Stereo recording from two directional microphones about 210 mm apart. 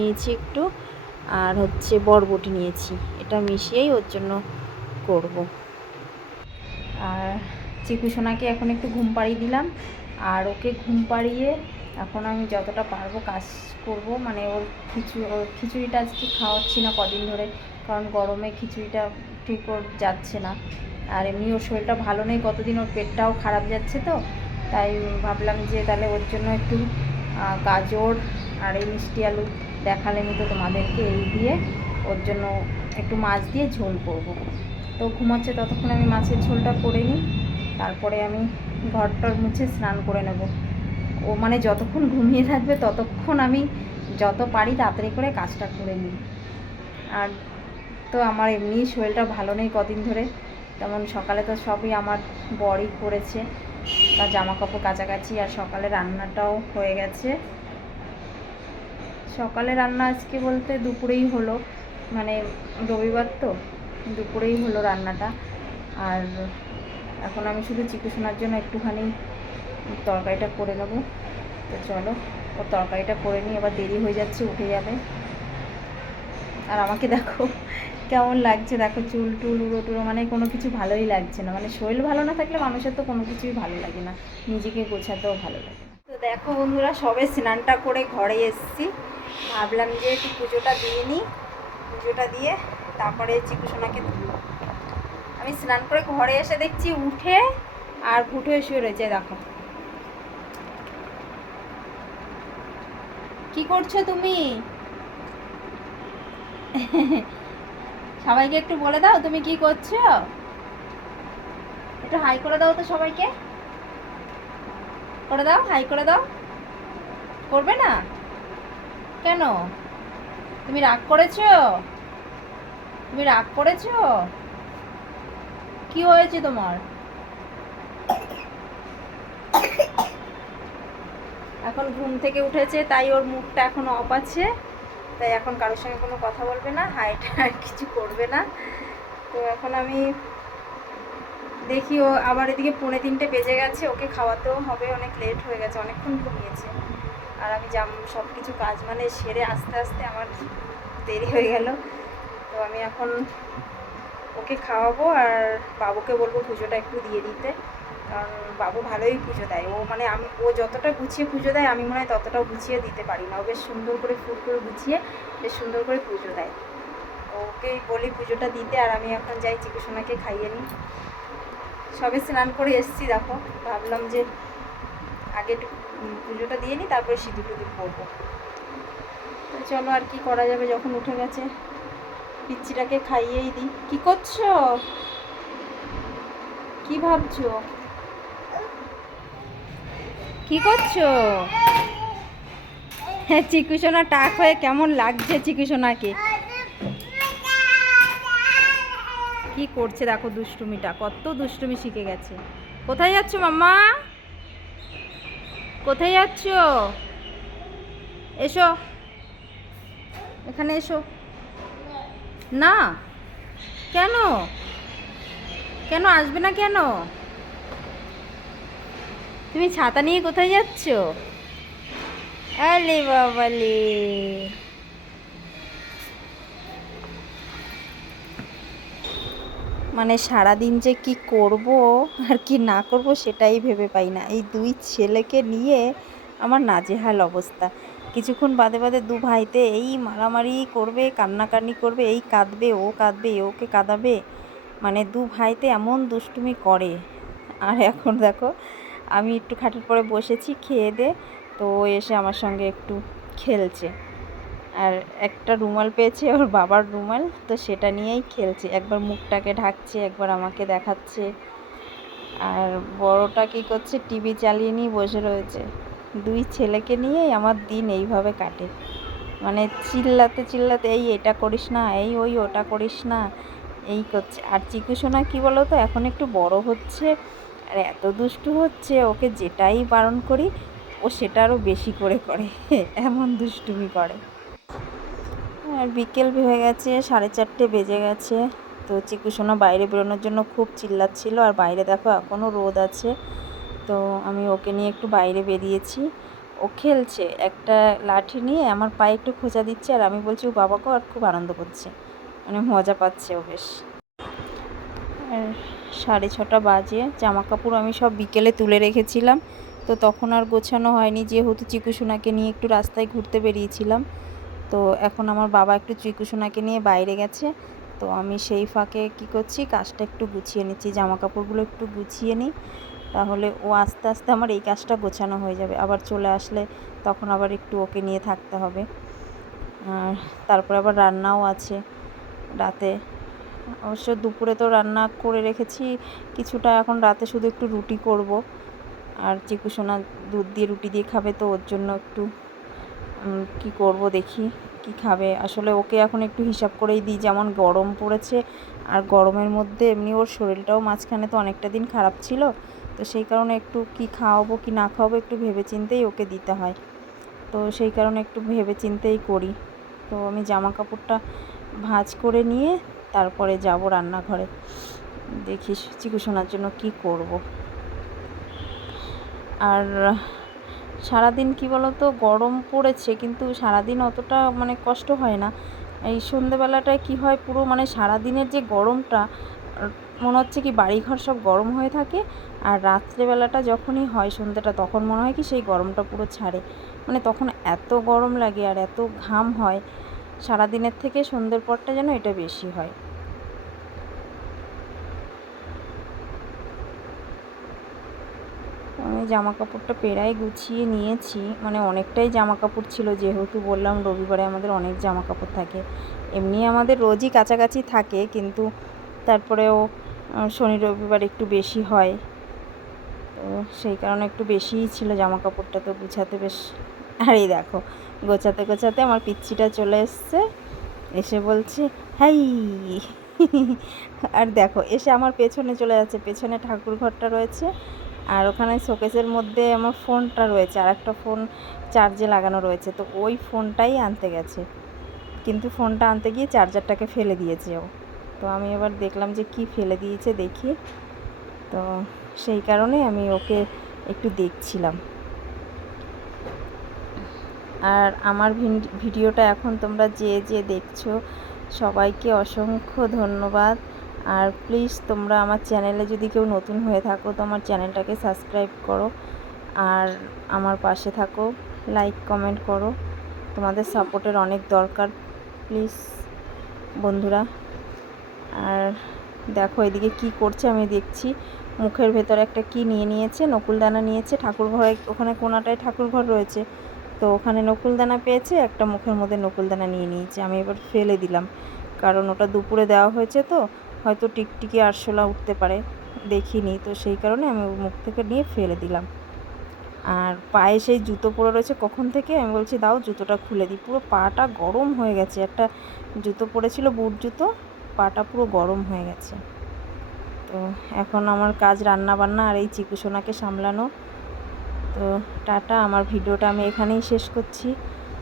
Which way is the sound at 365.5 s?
30° right (ahead or behind).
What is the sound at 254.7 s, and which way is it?
A woman's voice, 25° right (ahead or behind).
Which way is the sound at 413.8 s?
25° right (ahead or behind).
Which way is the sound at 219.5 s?
5° right (ahead or behind).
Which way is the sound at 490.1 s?
30° right (ahead or behind).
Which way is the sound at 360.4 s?
30° right (ahead or behind).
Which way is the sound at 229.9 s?
40° right (ahead or behind).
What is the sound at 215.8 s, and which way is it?
A woman's voice, 10° right (ahead or behind).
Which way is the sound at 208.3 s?
10° right (ahead or behind).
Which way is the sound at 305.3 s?
30° right (ahead or behind).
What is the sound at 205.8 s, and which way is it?
Speech, 5° right (ahead or behind).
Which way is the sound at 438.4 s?
30° right (ahead or behind).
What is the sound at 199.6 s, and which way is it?
Speech, 10° right (ahead or behind).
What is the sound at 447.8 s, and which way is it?
Speech, 30° right (ahead or behind).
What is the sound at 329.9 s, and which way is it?
Speech, 30° right (ahead or behind).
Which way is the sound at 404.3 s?
25° right (ahead or behind).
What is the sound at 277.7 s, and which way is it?
A woman's voice, 25° right (ahead or behind).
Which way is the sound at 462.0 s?
25° right (ahead or behind).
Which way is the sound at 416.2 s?
30° right (ahead or behind).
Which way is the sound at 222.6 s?
Centre (ahead or behind).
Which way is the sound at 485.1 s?
35° right (ahead or behind).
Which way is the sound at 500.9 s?
35° right (ahead or behind).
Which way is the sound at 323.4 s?
35° right (ahead or behind).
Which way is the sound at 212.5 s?
10° right (ahead or behind).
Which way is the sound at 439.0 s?
30° right (ahead or behind).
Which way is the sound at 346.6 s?
30° right (ahead or behind).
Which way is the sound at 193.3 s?
5° right (ahead or behind).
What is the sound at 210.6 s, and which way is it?
A woman's voice, 15° right (ahead or behind).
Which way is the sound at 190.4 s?
5° right (ahead or behind).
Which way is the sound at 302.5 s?
30° right (ahead or behind).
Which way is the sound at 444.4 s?
35° right (ahead or behind).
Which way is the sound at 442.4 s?
30° right (ahead or behind).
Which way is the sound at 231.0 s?
45° right (ahead or behind).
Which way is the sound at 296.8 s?
25° right (ahead or behind).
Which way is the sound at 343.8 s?
30° right (ahead or behind).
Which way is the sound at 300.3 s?
30° right (ahead or behind).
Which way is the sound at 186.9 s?
5° right (ahead or behind).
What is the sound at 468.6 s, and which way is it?
Speech, 30° right (ahead or behind).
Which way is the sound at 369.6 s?
25° right (ahead or behind).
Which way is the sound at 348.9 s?
40° right (ahead or behind).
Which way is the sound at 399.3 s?
25° right (ahead or behind).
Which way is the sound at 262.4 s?
25° right (ahead or behind).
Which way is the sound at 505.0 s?
30° right (ahead or behind).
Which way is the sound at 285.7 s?
30° right (ahead or behind).